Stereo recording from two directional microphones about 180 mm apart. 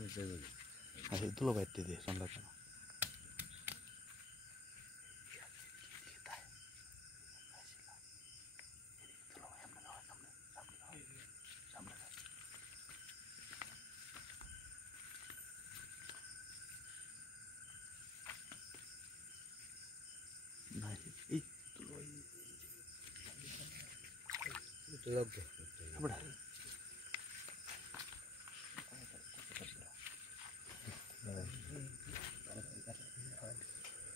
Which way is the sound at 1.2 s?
Centre (ahead or behind).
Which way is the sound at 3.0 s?
10° right (ahead or behind).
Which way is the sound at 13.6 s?
25° right (ahead or behind).